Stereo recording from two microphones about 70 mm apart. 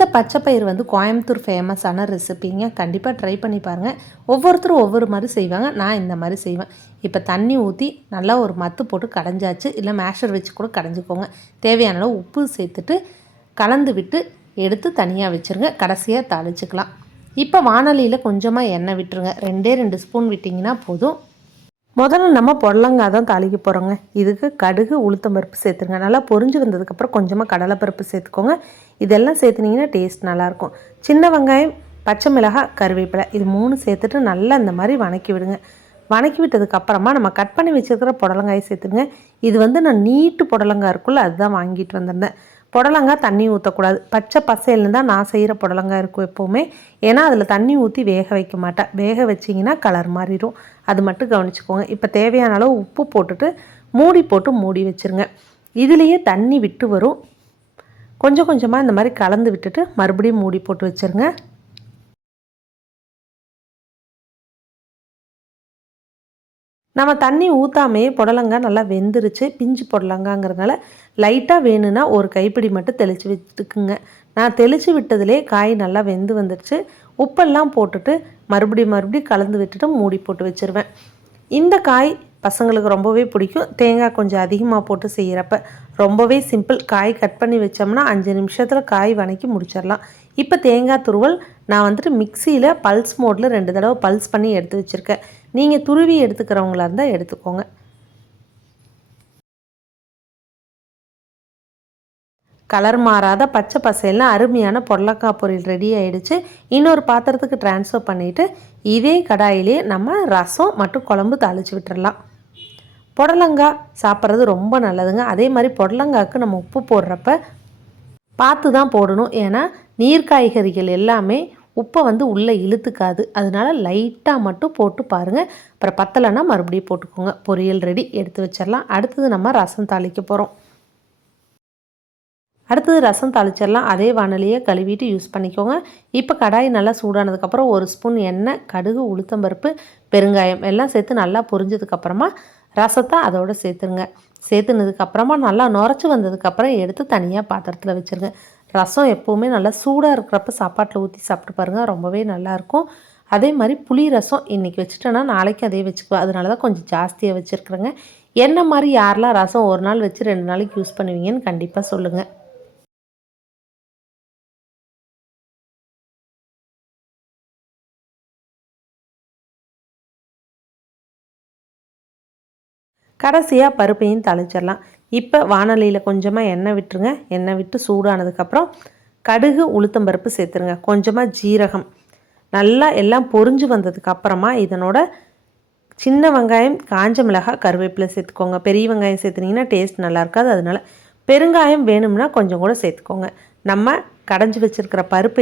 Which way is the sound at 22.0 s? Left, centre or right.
Right.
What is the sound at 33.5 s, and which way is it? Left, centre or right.
Speech, centre.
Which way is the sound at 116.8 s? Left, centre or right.
Right.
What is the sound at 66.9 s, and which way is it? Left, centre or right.
Speech, right.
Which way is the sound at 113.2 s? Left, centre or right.
Right.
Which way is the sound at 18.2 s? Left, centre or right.
Right.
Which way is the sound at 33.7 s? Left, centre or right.
Right.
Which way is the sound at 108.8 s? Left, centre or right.
Right.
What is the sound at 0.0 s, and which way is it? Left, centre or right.
A woman's voice, right.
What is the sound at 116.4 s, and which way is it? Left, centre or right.
A woman's voice, right.